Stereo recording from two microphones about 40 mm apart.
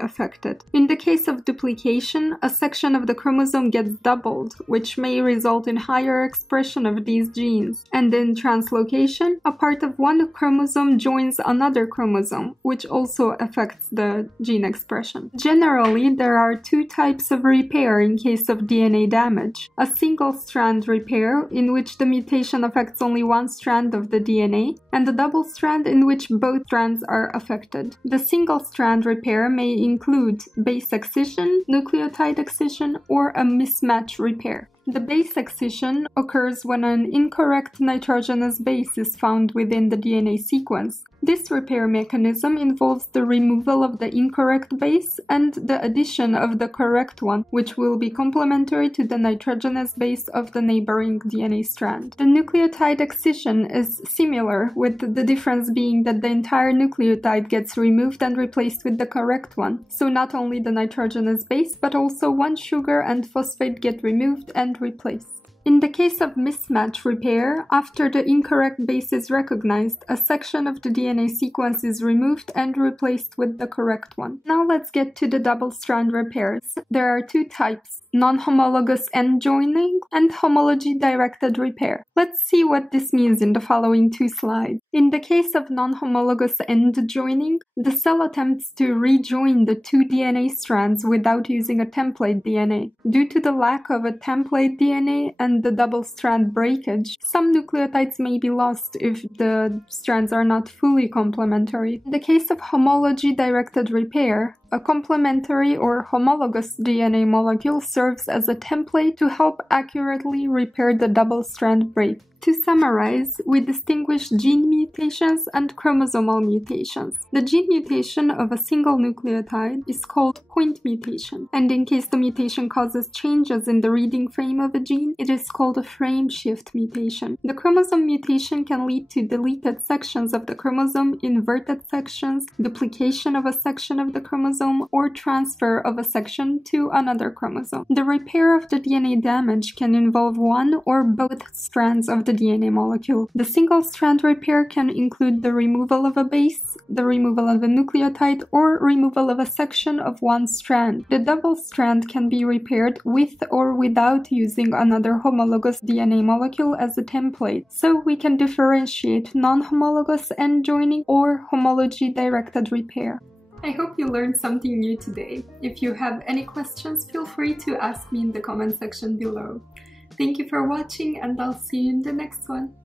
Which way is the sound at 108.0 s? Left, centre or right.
Centre.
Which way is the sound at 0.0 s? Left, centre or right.
Centre.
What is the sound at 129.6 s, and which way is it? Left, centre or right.
A woman's voice, centre.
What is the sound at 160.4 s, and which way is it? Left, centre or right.
Speech, centre.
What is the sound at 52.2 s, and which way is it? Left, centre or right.
Speech, centre.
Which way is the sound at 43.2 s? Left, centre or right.
Centre.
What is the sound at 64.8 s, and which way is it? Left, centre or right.
Speech, centre.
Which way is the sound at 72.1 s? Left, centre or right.
Centre.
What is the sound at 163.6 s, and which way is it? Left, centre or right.
Speech, centre.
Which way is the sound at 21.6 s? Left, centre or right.
Centre.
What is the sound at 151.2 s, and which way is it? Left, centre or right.
Speech, centre.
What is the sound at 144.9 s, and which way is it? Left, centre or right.
A woman's voice, centre.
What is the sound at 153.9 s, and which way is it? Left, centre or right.
Speech, centre.